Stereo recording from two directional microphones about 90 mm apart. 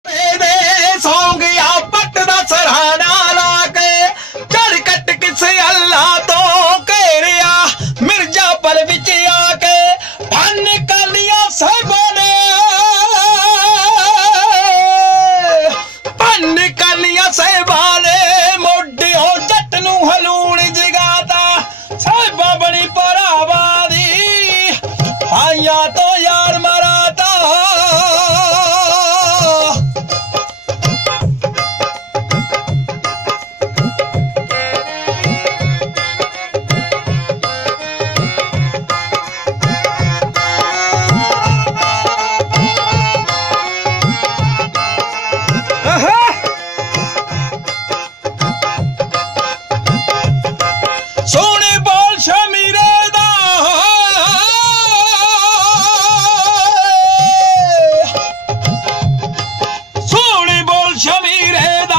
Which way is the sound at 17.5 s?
30° left (ahead or behind).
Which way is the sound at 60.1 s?
5° right (ahead or behind).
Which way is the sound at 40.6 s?
15° left (ahead or behind).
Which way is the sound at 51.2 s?
Centre (ahead or behind).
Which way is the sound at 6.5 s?
20° left (ahead or behind).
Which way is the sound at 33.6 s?
25° left (ahead or behind).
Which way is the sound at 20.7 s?
30° right (ahead or behind).